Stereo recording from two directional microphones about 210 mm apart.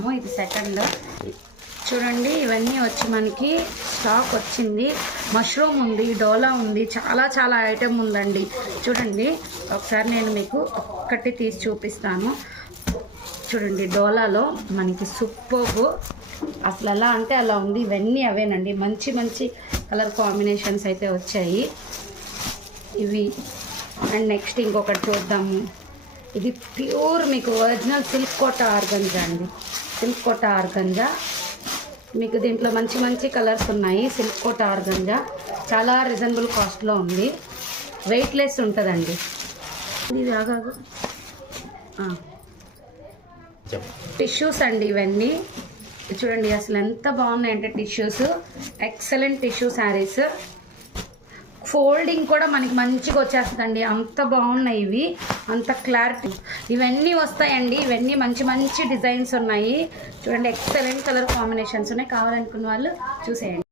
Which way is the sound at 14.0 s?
55° right (ahead or behind).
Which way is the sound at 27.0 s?
40° right (ahead or behind).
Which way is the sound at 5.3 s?
55° right (ahead or behind).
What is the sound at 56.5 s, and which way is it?
A woman's voice, 55° right (ahead or behind).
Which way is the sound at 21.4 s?
40° right (ahead or behind).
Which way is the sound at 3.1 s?
55° right (ahead or behind).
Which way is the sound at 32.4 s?
45° right (ahead or behind).